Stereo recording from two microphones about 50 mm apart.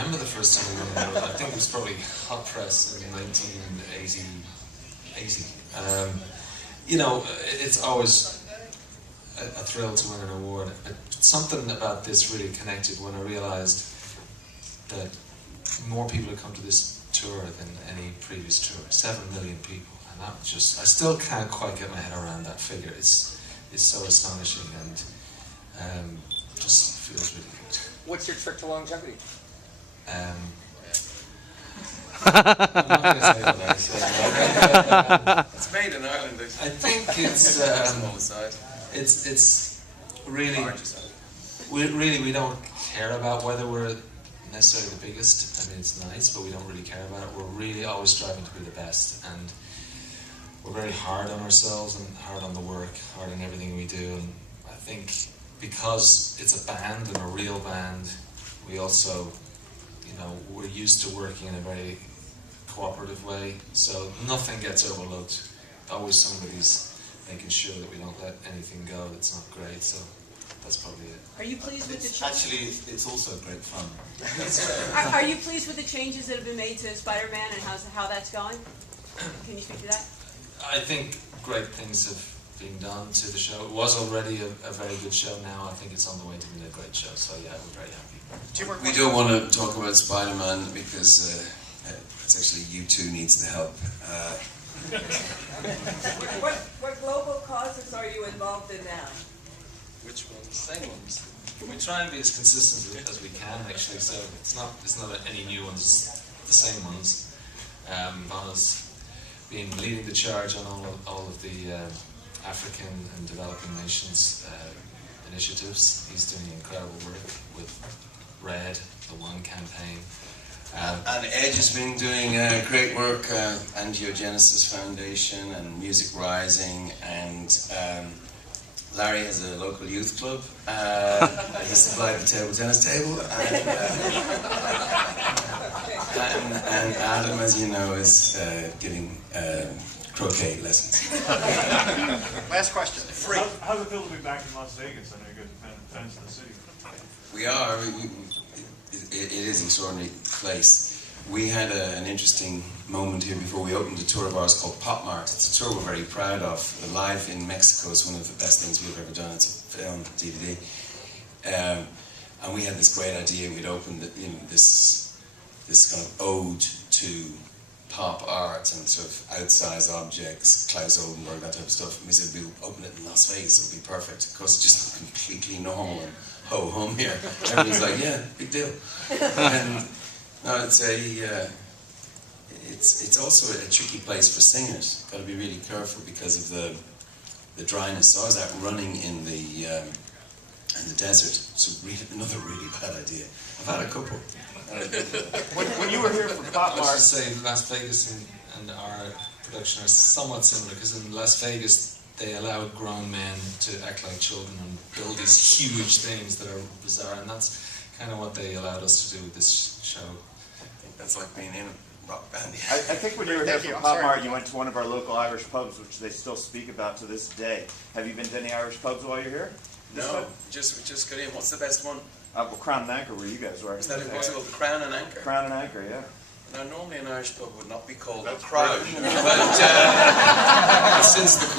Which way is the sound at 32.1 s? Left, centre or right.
Centre.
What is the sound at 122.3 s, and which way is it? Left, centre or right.
Speech, right.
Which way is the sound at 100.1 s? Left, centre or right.
Centre.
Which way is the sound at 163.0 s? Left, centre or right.
Centre.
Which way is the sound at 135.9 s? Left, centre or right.
Left.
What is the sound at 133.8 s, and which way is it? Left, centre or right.
Speech, left.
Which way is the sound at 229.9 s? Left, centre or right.
Left.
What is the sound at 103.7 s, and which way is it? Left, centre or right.
Speech, right.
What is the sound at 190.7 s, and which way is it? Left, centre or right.
A man's voice, right.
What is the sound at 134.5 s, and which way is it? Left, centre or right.
Speech, left.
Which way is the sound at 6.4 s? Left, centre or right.
Right.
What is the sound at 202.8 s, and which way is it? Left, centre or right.
A man's voice, right.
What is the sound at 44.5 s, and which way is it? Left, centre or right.
A man's voice, right.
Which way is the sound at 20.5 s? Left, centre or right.
Right.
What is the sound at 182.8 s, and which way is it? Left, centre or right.
Speech, right.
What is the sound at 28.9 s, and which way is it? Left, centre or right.
Speech, left.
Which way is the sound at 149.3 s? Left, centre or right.
Right.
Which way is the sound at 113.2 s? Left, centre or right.
Right.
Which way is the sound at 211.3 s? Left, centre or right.
Left.